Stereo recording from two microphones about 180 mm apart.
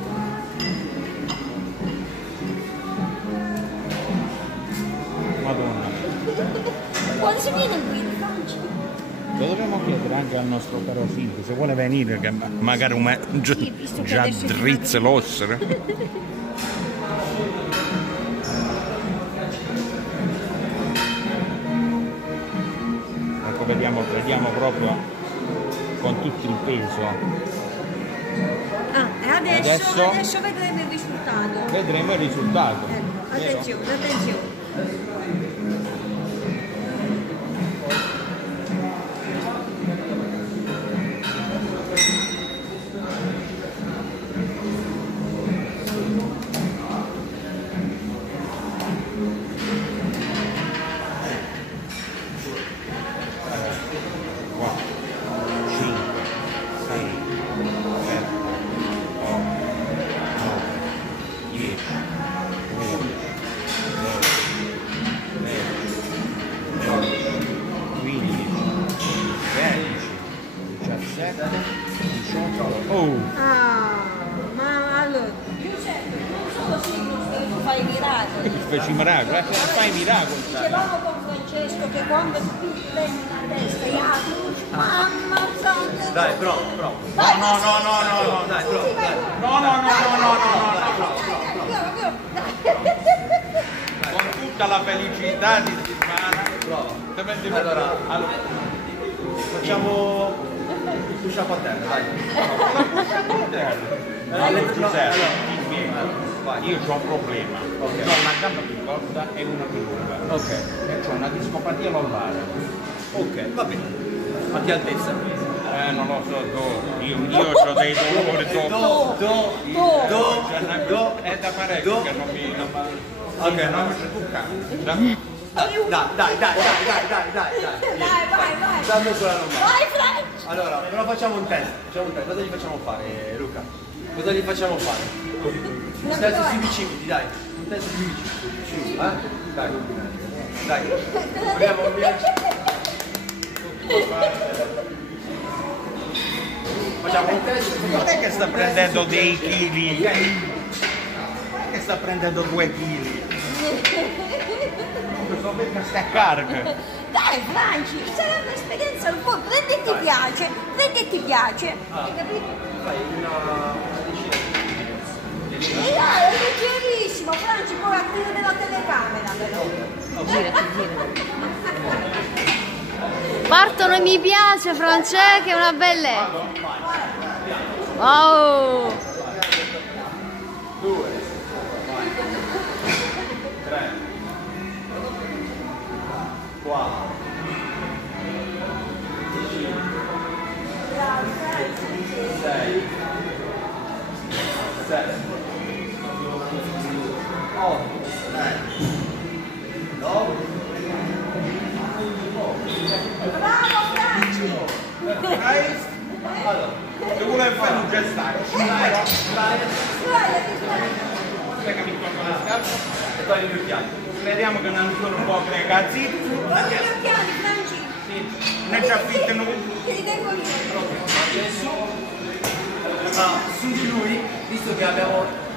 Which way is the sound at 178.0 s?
5° left (ahead or behind).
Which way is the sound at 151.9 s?
15° right (ahead or behind).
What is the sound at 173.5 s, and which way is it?
Speech, centre (ahead or behind).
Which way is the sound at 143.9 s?
25° left (ahead or behind).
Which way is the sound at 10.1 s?
35° right (ahead or behind).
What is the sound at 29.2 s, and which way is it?
Speech, 65° left (ahead or behind).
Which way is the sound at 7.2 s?
30° right (ahead or behind).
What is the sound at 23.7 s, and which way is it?
Speech, 35° right (ahead or behind).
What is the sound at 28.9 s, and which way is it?
Speech, 45° left (ahead or behind).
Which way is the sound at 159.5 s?
20° left (ahead or behind).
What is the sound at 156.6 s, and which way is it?
Speech, 25° left (ahead or behind).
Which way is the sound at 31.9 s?
35° right (ahead or behind).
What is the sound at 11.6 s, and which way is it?
Speech, 55° right (ahead or behind).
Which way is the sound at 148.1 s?
15° right (ahead or behind).